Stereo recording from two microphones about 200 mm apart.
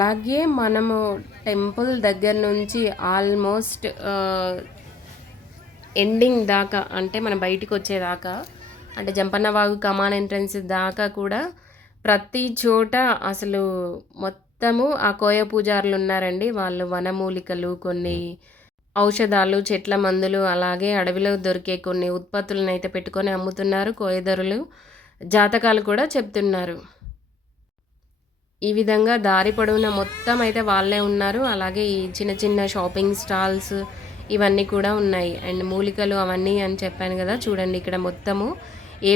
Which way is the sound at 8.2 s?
20° left (ahead or behind).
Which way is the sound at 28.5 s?
5° left (ahead or behind).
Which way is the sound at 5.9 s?
10° left (ahead or behind).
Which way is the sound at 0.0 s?
15° left (ahead or behind).